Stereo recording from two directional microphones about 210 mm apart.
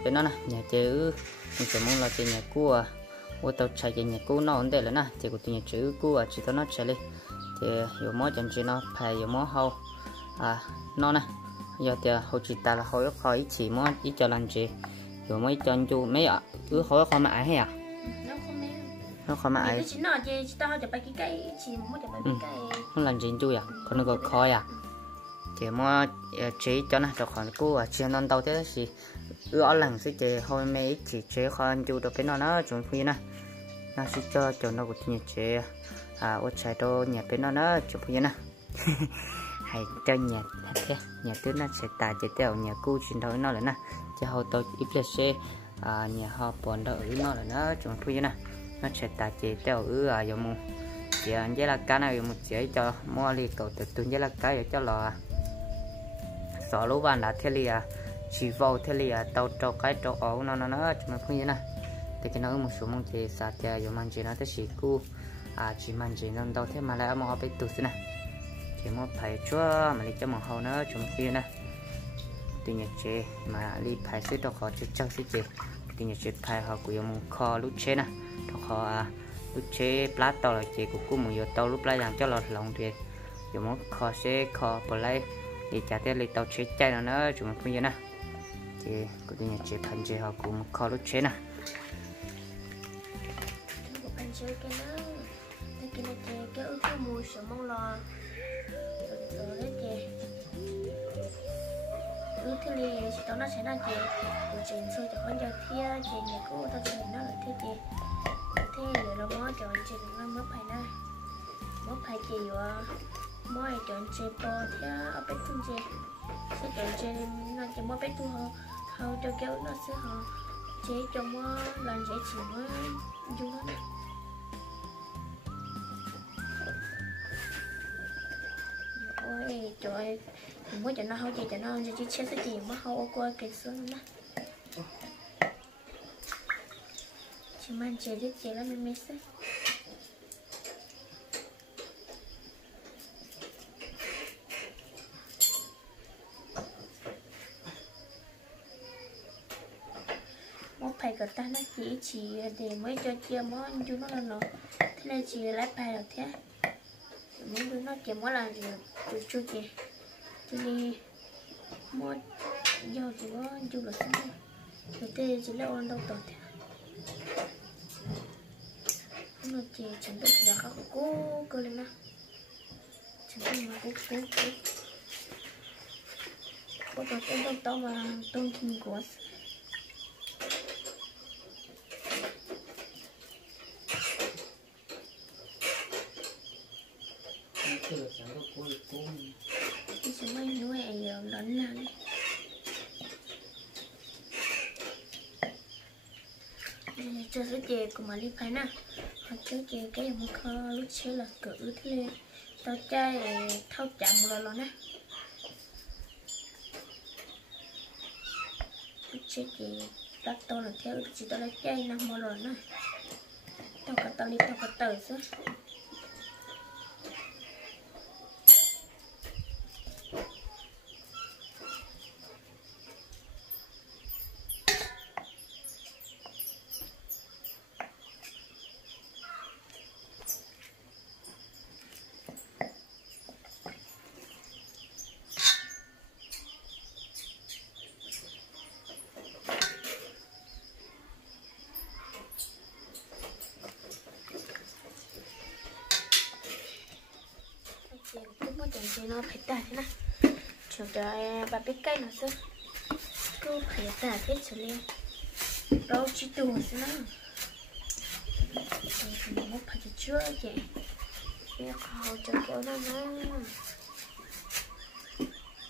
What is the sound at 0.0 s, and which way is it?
Speech, 20° left (ahead or behind).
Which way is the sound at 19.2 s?
15° left (ahead or behind).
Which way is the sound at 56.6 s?
10° left (ahead or behind).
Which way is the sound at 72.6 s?
10° left (ahead or behind).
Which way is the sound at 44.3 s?
25° left (ahead or behind).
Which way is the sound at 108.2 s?
Centre (ahead or behind).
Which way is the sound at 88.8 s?
15° left (ahead or behind).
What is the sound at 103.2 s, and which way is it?
Speech, centre (ahead or behind).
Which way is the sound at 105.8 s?
Centre (ahead or behind).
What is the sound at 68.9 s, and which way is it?
Speech, 10° left (ahead or behind).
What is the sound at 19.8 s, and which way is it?
A woman's voice, centre (ahead or behind).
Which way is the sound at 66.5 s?
15° left (ahead or behind).